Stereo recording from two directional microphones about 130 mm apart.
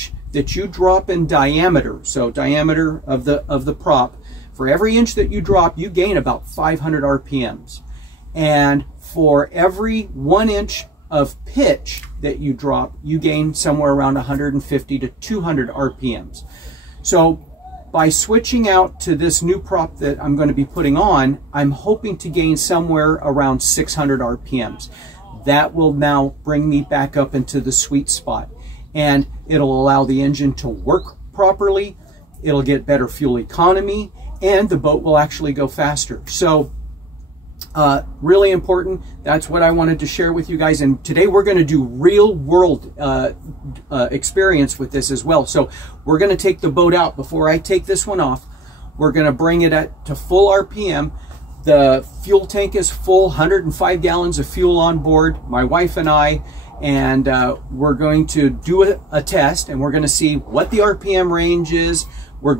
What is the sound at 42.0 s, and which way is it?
Speech, 25° left (ahead or behind).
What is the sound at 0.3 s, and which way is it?
Speech, 25° left (ahead or behind).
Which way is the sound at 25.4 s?
25° left (ahead or behind).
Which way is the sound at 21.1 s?
25° left (ahead or behind).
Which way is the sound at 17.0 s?
30° left (ahead or behind).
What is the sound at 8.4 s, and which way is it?
Speech, 25° left (ahead or behind).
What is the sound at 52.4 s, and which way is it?
Speech, 25° left (ahead or behind).